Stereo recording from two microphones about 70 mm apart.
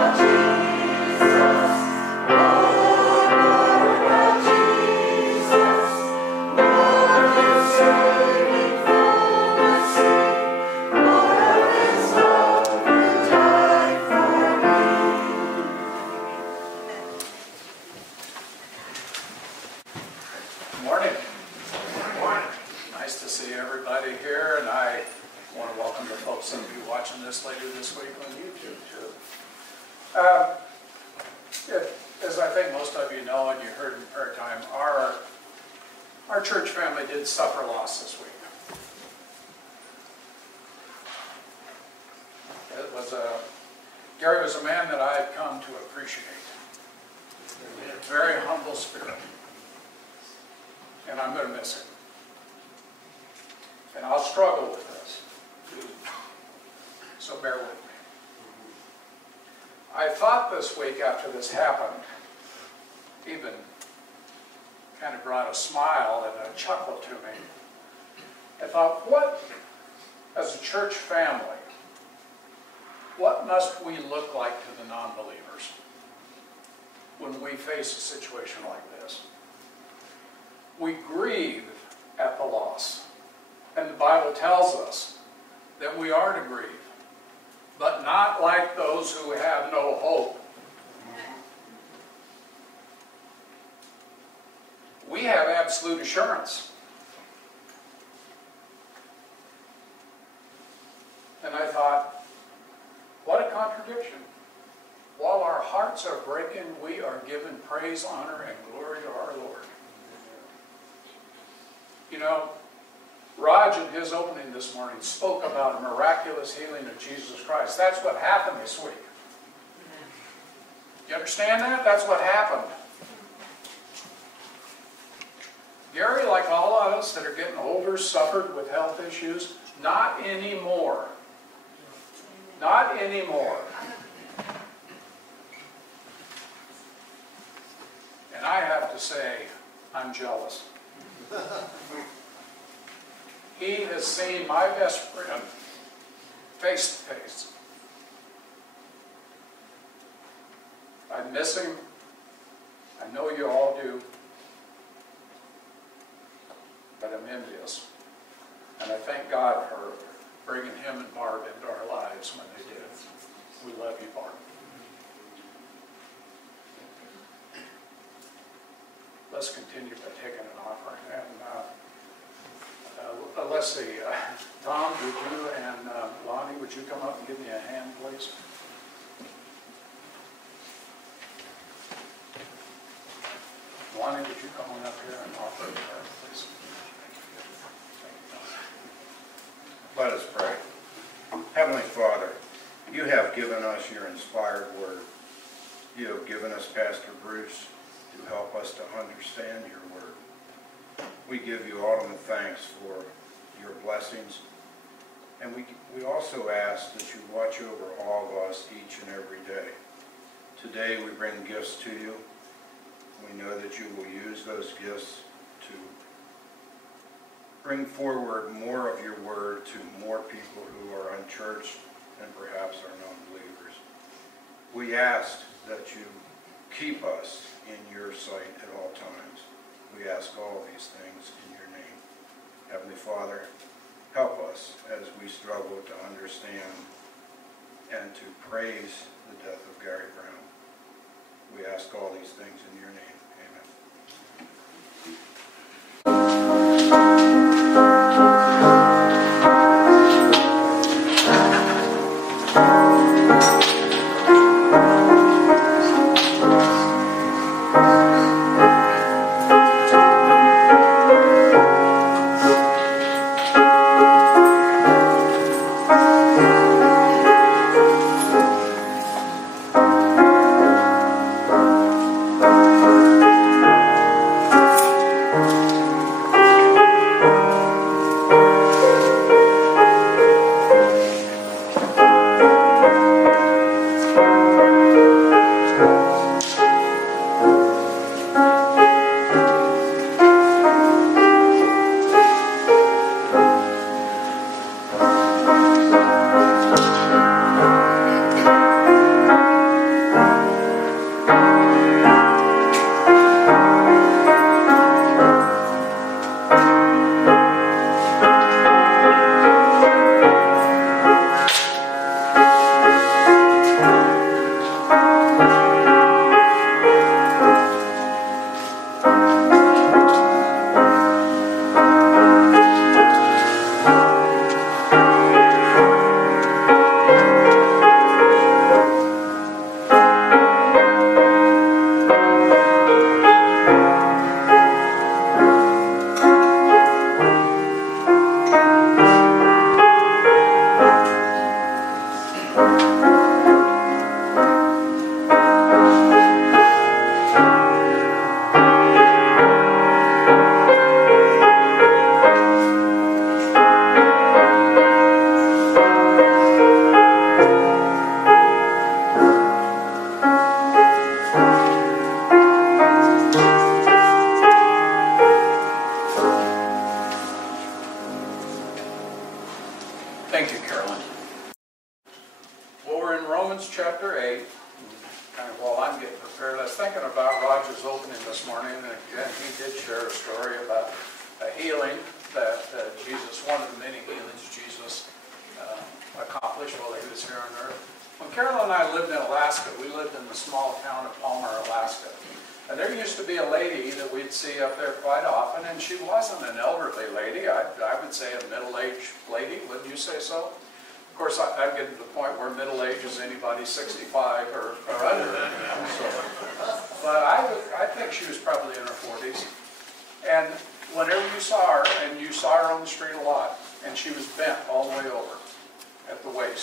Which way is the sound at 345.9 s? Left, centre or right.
Centre.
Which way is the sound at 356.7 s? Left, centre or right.
Centre.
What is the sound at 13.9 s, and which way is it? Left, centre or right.
Music, centre.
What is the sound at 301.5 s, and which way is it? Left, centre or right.
Music, centre.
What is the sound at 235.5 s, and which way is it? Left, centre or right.
A man's voice, centre.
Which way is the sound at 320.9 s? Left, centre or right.
Centre.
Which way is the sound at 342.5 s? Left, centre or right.
Centre.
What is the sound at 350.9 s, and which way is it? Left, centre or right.
Music, centre.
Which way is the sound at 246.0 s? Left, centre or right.
Centre.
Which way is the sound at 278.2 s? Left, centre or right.
Centre.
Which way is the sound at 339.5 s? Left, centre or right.
Centre.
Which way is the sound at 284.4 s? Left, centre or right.
Centre.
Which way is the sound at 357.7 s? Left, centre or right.
Centre.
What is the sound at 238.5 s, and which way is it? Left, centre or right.
Speech, centre.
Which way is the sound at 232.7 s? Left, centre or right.
Centre.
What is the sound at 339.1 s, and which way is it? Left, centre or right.
Music, left.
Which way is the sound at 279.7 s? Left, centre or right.
Centre.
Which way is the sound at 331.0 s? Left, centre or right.
Centre.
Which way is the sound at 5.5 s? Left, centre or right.
Centre.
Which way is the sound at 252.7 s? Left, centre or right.
Centre.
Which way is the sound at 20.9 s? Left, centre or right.
Centre.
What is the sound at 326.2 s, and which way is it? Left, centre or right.
Music, centre.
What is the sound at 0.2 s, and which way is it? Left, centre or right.
Music, centre.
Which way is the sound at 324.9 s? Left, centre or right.
Centre.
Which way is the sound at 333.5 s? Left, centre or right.
Centre.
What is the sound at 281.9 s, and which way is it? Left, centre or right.
Music, centre.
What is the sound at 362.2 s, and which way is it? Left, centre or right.
Music, centre.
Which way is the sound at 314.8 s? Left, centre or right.
Centre.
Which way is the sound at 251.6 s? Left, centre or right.
Left.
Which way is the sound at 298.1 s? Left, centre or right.
Centre.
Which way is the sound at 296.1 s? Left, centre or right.
Centre.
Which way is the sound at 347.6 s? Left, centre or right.
Centre.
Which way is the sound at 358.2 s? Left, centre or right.
Centre.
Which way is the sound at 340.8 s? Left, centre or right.
Centre.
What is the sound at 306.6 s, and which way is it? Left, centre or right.
Music, centre.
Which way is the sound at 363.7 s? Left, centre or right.
Centre.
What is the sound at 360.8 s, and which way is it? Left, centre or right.
Music, centre.